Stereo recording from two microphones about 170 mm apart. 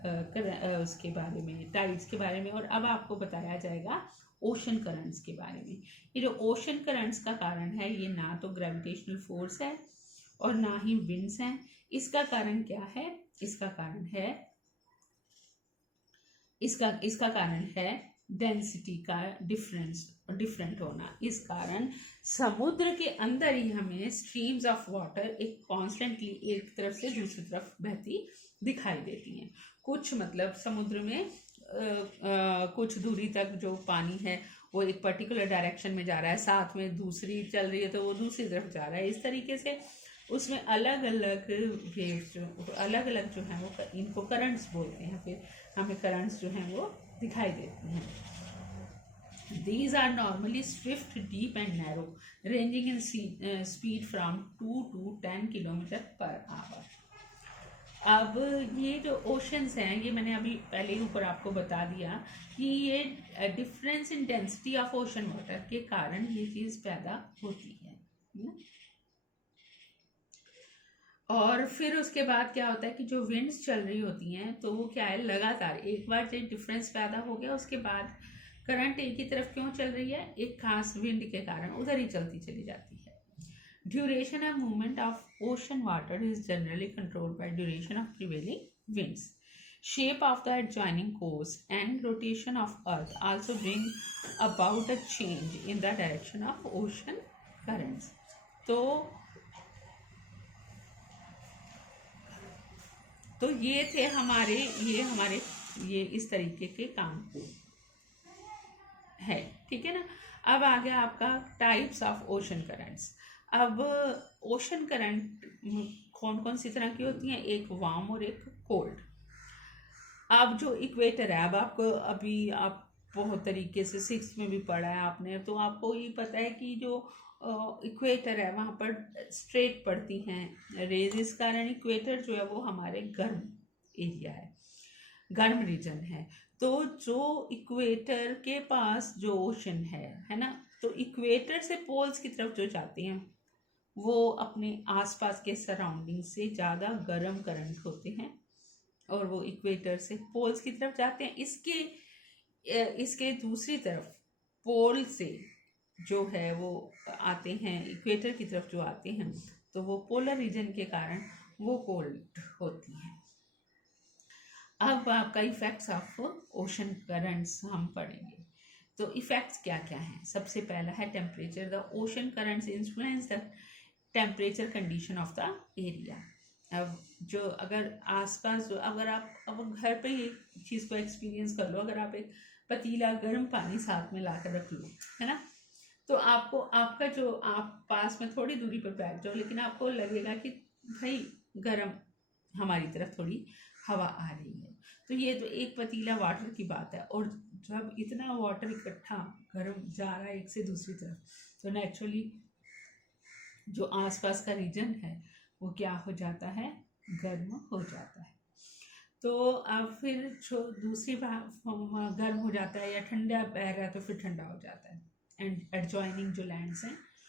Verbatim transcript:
उसके बारे में, टाइड्स के बारे में, और अब आपको बताया जाएगा ओशन करंट्स के बारे में। ये जो ओशन करंट्स का कारण है, ये ना तो ग्रेविटेशनल फोर्स है और ना ही विंड्स हैं। इसका कारण क्या है? इसका कारण है इसका इसका कारण है डेंसिटी का डिफरेंस डिफरेंट होना। इस कारण समुद्र के अंदर ही हमें स्ट्रीम्स ऑफ वाटर एक कॉन्स्टेंटली एक तरफ से दूसरी तरफ बहती दिखाई देती हैं। कुछ मतलब समुद्र में आ, आ, कुछ दूरी तक जो पानी है वो एक पर्टिकुलर डायरेक्शन में जा रहा है, साथ में दूसरी चल रही है तो वो दूसरी तरफ जा रहा है। इस तरीके से उसमें अलग अलग वेव्स जो अलग अलग जो है वो इनको करंट्स बोलते हैं। फिर हमें करंट्स जो हैं वो दिखाई देती हैं। These are normally swift, deep and narrow, ranging in uh, speed from two to ten kilometre per hour. अब ये जो ओशंस हैं, ये मैंने अभी पहले ही ऊपर आपको बता दिया कि ये difference in density of ocean water के कारण ये चीज़ पैदा होती है। और फिर उसके बाद क्या होता है कि जो विंड्स चल रही होती हैं तो वो क्या है, लगातार एक बार जब डिफरेंस पैदा हो गया उसके बाद करंट एक ही तरफ क्यों चल रही है, एक खास विंड के कारण उधर ही चलती चली जाती है। Duration of movement of ocean water is generally controlled by duration of prevailing winds, shape of the adjoining coast and rotation of earth also bring about a change in the direction of ocean currents. तो तो ये थे हमारे ये हमारे ये इस तरीके के काम है, ठीक है ना। अब आ गया आपका टाइप्स ऑफ ओशन करंट्स। अब ओशन करंट कौन कौन सी तरह की होती हैं, एक वार्म और एक कोल्ड। अब जो इक्वेटर है, अब आपको अभी आप बहुत तरीके से सिक्स में भी पढ़ा है आपने, तो आपको ये पता है कि जो इक्वेटर है वहाँ पर स्ट्रेट पड़ती हैं रेज। इस कारण इक्वेटर जो है वो हमारे गर्म एरिया है, गर्म रीजन है। तो जो इक्वेटर के पास जो ओशन है है ना, तो इक्वेटर से पोल्स की तरफ जो जाते हैं वो अपने आसपास के सराउंडिंग से ज़्यादा गर्म करंट होते हैं और वो इक्वेटर से पोल्स की तरफ जाते हैं। इसके इसके दूसरी तरफ पोल से जो है वो आते हैं, इक्वेटर की तरफ जो आते हैं तो वो पोलर रीजन के कारण वो कोल्ड होती हैं। अब आपका इफ़ेक्ट्स ऑफ ओशन करंट्स हम पढ़ेंगे। तो इफ़ेक्ट्स क्या क्या हैं? सबसे पहला है temperature. The ocean currents influence the temperature condition of the area. अब जो अगर आसपास जो अगर आप अब घर पे ही चीज़ को एक्सपीरियंस कर लो, अगर आप एक पतीला गर्म पानी साथ में ला कर रख लो, है ना, तो आपको आपका जो आप पास में थोड़ी दूरी पर बैठ जाओ लेकिन आपको लगेगा कि भाई गर्म हमारी तरफ थोड़ी हवा आ रही है। तो ये तो एक पतीला वाटर की बात है, और जब इतना वाटर इकट्ठा गर्म जा रहा है एक से दूसरी तरफ तो नेचुरली जो आसपास का रीजन है वो क्या हो जाता है, गर्म हो जाता है। तो अब फिर जो दूसरी बात गर्म हो जाता है या ठंडा बह रहा है तो फिर ठंडा हो जाता है। एंड एडजॉइनिंग जो लैंड्स हैं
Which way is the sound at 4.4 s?
30° left (ahead or behind).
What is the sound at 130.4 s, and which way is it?
Speech, 45° left (ahead or behind).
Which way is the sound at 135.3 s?
45° left (ahead or behind).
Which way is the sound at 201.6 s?
40° left (ahead or behind).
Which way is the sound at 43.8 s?
45° left (ahead or behind).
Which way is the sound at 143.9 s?
30° left (ahead or behind).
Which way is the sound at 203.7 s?
40° left (ahead or behind).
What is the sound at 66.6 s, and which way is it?
Speech, 40° left (ahead or behind).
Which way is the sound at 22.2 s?
20° left (ahead or behind).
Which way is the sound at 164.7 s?
45° left (ahead or behind).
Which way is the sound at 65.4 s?
45° left (ahead or behind).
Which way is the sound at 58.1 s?
45° left (ahead or behind).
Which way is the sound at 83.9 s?
50° left (ahead or behind).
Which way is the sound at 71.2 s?
50° left (ahead or behind).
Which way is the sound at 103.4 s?
45° left (ahead or behind).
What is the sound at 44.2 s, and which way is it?
A woman's voice, 45° left (ahead or behind).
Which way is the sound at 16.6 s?
35° left (ahead or behind).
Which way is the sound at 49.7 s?
55° left (ahead or behind).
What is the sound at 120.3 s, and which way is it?
Speech, 45° left (ahead or behind).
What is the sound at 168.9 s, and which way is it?
Speech, 50° left (ahead or behind).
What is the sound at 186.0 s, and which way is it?
Speech, 50° left (ahead or behind).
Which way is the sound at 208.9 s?
50° left (ahead or behind).